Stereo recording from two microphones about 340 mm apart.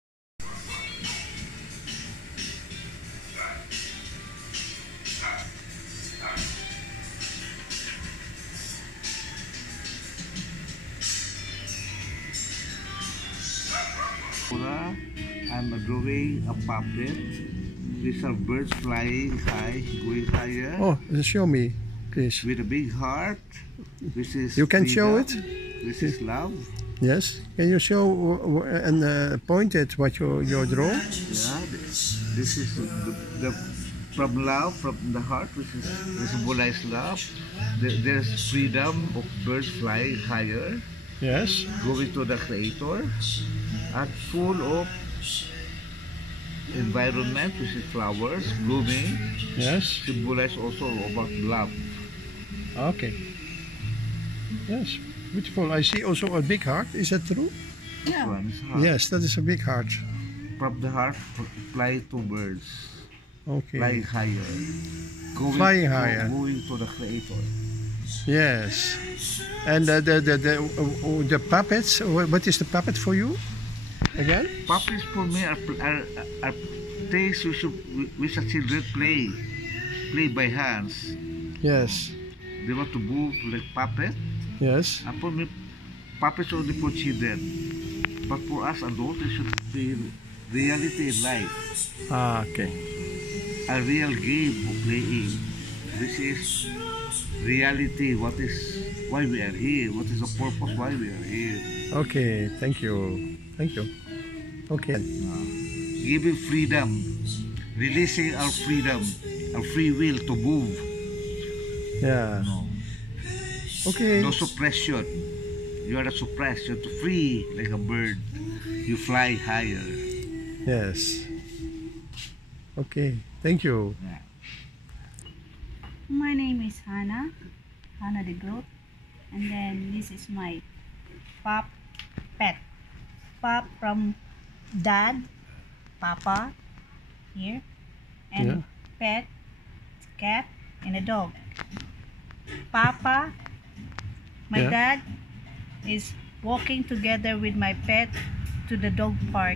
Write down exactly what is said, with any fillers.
I'm drawing a puppet with some birds flying high, going higher. Oh, show me, please. With a big heart. This is you can freedom. Show it. This is love. Yes. Can you show and uh, point at what you you draw? Yeah. This is the, the from love, from the heart, which is this symbolizes love. There's freedom of birds flying higher. Yes. Going to the Creator, and full of environment, which is flowers blooming. Yes. Symbolize also about love. Okay. Yes, beautiful. I see also a big heart. Is that true? Yeah. One is heart. Yes, that is a big heart. From the heart, fly to birds. Okay. Flying higher. Going flying to, higher. Going to the Creator. Yes. And uh, the the the uh, the puppets. What is the puppet for you? Again? Puppets for me are are, are things which which the children play, play by hands. Yes. They want to move like puppet. Yes. And for me, puppets only for children. But for us adults, it should be reality in life. Ah, okay. A real game of playing. This is reality. What is why we are here? What is the purpose why we are here? Okay. Thank you. Thank you. Okay. Uh, giving freedom, releasing our freedom, our free will to move. Yeah. No. Okay. No suppression. You are not suppressed. You're free like a bird. You fly higher. Yes. Okay. Thank you. Yeah. My name is Hannah. Hannah the goat. And then this is my pop pet. Pop from Dad, Papa, here, and yeah. Pet, cat, and a dog. Papa, my yeah. dad is walking together with my pet to the dog park.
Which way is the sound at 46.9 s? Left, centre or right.
Centre.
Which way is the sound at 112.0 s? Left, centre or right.
Centre.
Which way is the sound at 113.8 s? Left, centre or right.
Centre.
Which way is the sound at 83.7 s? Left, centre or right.
Centre.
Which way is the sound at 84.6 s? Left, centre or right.
Centre.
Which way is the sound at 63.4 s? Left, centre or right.
Centre.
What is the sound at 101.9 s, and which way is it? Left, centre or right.
Speech, centre.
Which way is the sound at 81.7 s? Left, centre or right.
Centre.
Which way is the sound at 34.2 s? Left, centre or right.
Centre.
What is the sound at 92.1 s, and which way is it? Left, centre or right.
Speech, centre.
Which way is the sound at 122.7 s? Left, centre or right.
Centre.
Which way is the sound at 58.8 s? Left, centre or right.
Centre.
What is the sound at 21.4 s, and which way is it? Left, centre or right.
Speech, centre.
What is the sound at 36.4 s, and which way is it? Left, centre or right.
Speech, centre.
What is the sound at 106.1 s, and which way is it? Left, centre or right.
Speech, centre.